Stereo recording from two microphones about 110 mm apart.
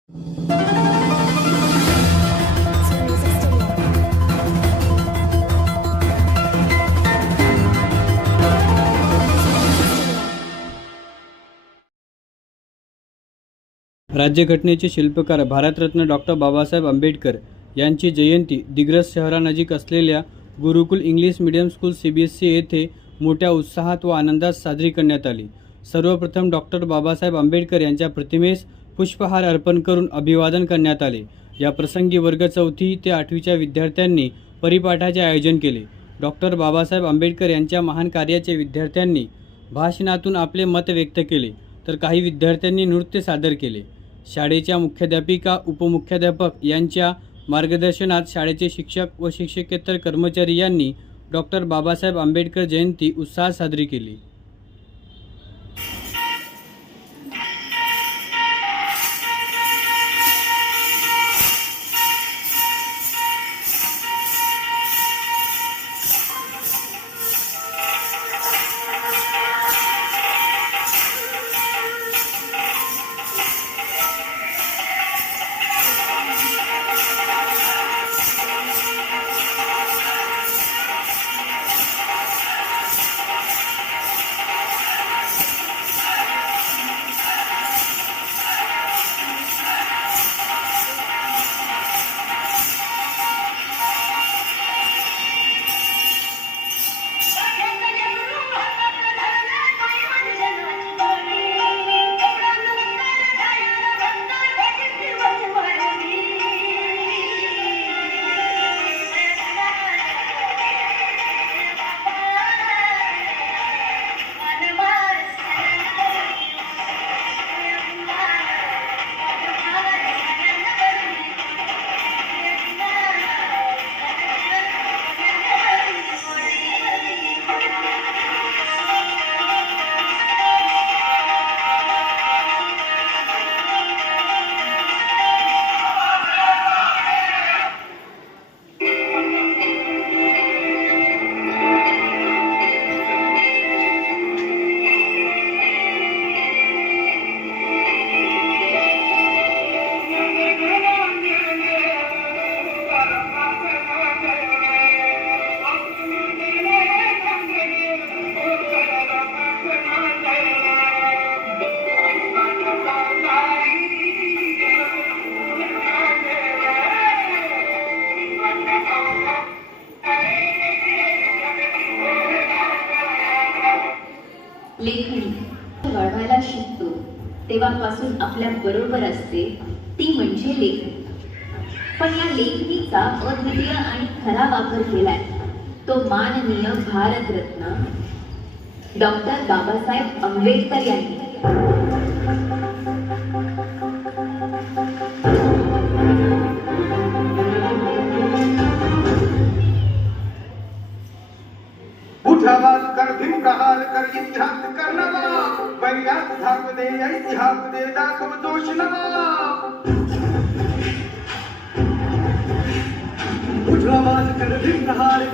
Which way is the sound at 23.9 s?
50° left (ahead or behind).